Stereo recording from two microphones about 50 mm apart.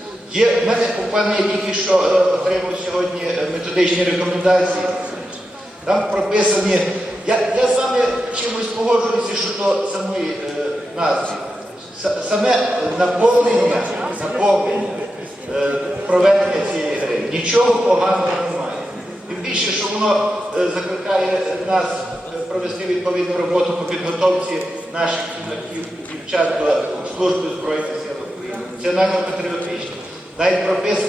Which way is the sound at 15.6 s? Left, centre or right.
Right.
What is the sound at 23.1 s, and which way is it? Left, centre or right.
A man's voice, centre.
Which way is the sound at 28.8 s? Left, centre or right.
Centre.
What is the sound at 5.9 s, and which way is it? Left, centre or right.
A man's voice, centre.